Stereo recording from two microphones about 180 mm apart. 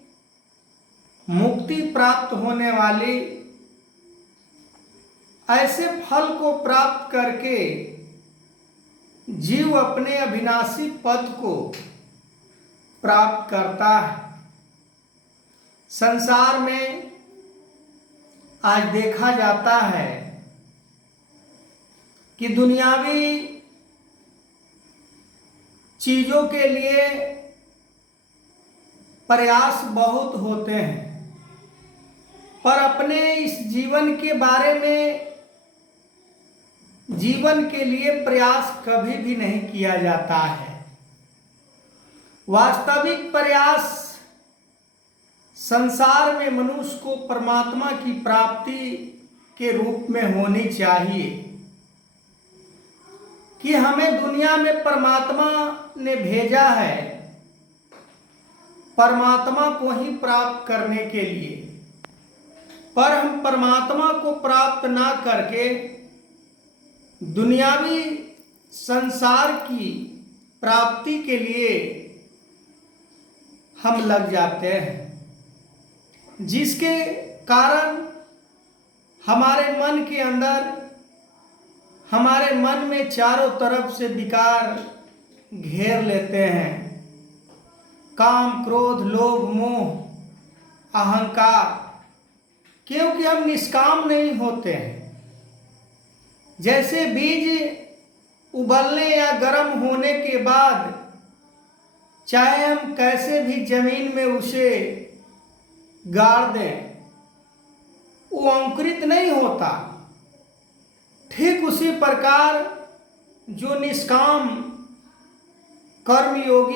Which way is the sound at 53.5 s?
15° right (ahead or behind).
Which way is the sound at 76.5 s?
15° right (ahead or behind).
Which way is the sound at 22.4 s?
15° right (ahead or behind).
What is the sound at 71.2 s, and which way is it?
Speech, 15° right (ahead or behind).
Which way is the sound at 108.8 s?
15° right (ahead or behind).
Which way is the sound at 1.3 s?
15° right (ahead or behind).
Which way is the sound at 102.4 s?
15° right (ahead or behind).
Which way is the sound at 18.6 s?
15° right (ahead or behind).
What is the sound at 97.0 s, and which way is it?
Speech, 15° right (ahead or behind).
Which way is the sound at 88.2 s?
45° right (ahead or behind).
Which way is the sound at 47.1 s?
15° right (ahead or behind).